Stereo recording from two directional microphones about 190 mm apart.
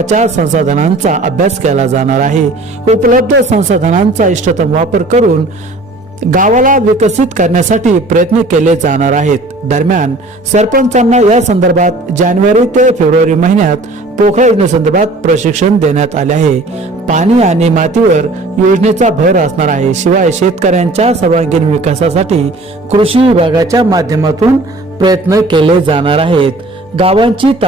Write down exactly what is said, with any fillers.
संसाधनांचा अभ्यास केला जाणार आहे. उपलब्ध संसाधनांचा इष्टतम वापर करून गावाला विकसित करण्यासाठी प्रयत्न केले जाणार आहेत. दरम्यान सरपंचांना या संदर्भात जानेवारी ते फेब्रुवारी महिन्यात पोखरा योजनेसंदर्भात प्रशिक्षण देण्यात आले आहे. पाणी आणि मातीवर योजनेचा भर असणार आहे. शिवाय शेतकऱ्यांच्या सर्वांगीण विकासासाठी कृषी विभागाच्या माध्यमातून प्रयत्न केले जाणार आहेत. गावांची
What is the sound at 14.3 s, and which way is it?
A man's voice, 40° right (ahead or behind).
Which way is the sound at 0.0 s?
40° right (ahead or behind).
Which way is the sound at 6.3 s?
45° right (ahead or behind).